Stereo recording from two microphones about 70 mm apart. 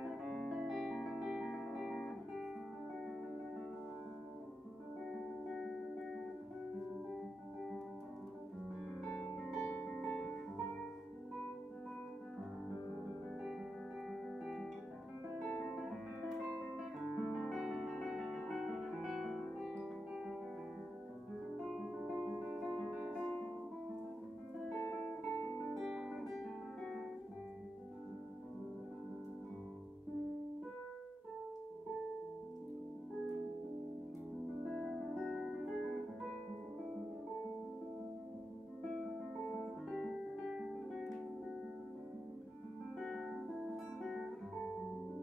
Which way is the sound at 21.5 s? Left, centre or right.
Centre.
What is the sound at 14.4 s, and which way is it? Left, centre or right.
Music, centre.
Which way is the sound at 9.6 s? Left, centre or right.
Left.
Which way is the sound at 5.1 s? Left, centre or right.
Centre.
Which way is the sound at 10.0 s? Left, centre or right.
Centre.